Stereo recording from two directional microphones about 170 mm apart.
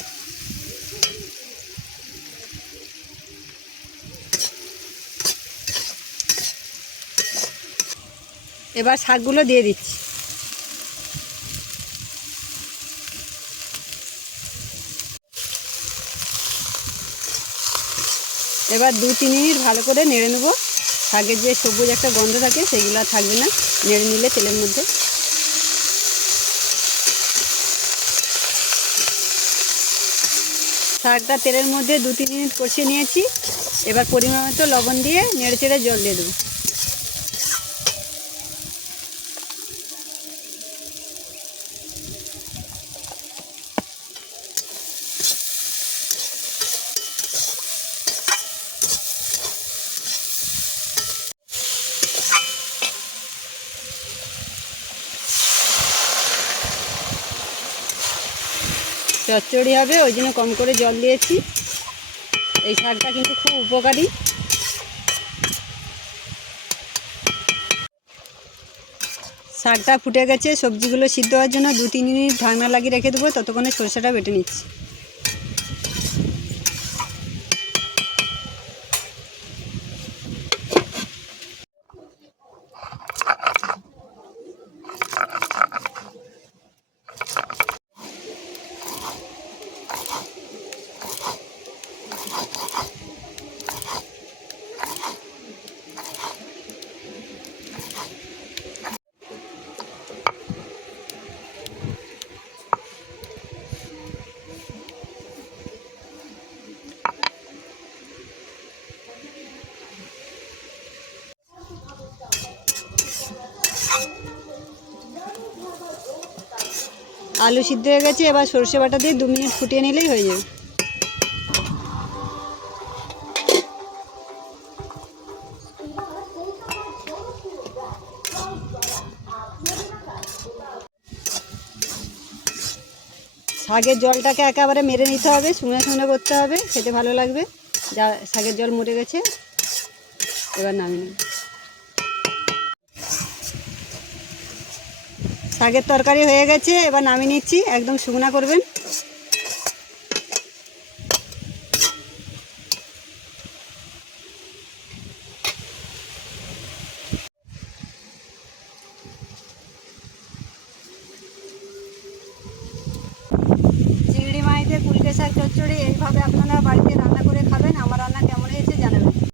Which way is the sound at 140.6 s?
55° left (ahead or behind).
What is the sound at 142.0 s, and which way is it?
Music, 5° right (ahead or behind).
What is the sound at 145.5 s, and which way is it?
Speech, 40° left (ahead or behind).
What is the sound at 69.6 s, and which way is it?
Speech, 45° left (ahead or behind).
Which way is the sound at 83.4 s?
15° right (ahead or behind).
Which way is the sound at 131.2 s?
20° right (ahead or behind).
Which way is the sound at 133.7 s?
45° left (ahead or behind).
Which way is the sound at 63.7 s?
40° left (ahead or behind).